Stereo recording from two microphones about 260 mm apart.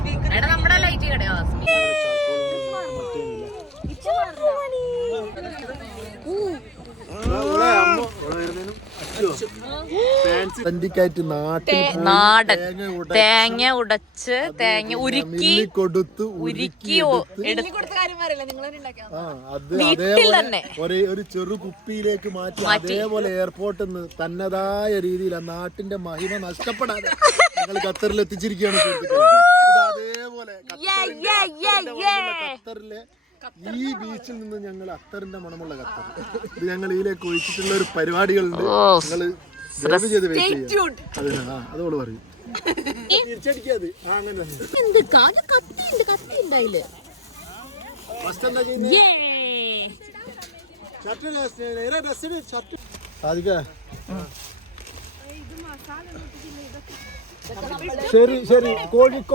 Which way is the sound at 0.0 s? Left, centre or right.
Centre.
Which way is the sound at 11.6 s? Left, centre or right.
Right.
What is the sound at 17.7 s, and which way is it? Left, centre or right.
Speech, right.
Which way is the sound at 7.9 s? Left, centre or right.
Centre.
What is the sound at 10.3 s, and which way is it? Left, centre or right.
Speech, centre.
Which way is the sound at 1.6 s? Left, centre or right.
Centre.